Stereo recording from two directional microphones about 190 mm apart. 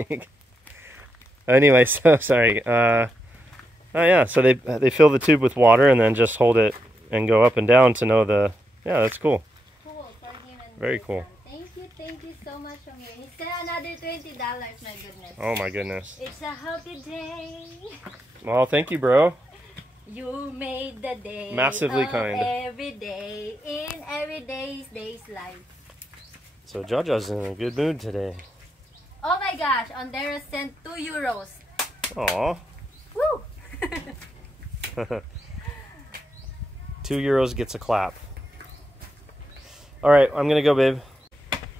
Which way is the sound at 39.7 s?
5° right (ahead or behind).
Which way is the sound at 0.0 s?
10° right (ahead or behind).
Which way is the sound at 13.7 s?
55° left (ahead or behind).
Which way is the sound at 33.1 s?
10° left (ahead or behind).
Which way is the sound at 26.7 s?
Centre (ahead or behind).